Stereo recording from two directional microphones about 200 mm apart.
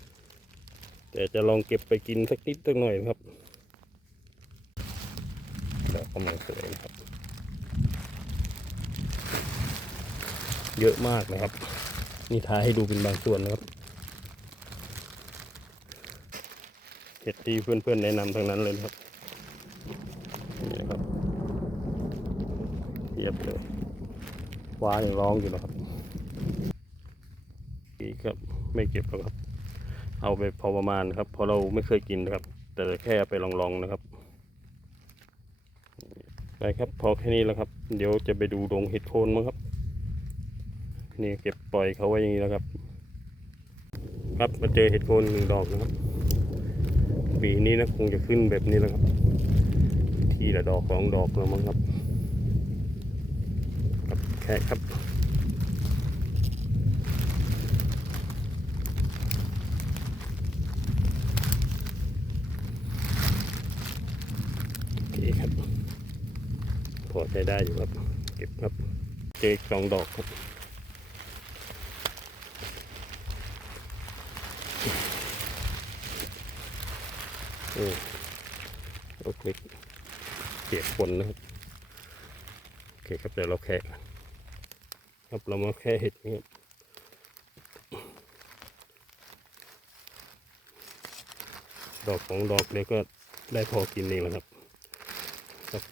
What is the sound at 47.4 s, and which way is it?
Speech, 20° left (ahead or behind).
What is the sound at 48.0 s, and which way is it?
Speech, 15° left (ahead or behind).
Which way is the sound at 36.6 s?
5° left (ahead or behind).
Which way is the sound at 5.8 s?
50° right (ahead or behind).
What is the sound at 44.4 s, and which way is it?
Speech, 15° left (ahead or behind).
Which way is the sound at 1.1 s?
5° left (ahead or behind).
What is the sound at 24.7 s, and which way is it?
Speech, 15° left (ahead or behind).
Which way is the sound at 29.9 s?
5° left (ahead or behind).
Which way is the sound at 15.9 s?
40° right (ahead or behind).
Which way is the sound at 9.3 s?
55° right (ahead or behind).